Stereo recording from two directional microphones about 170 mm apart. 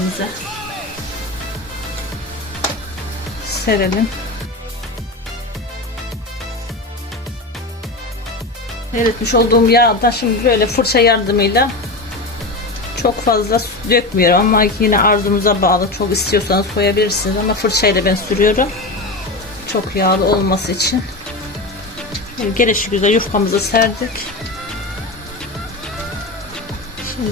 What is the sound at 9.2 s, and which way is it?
A woman's voice, 70° left (ahead or behind).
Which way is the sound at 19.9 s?
65° left (ahead or behind).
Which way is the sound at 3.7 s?
65° left (ahead or behind).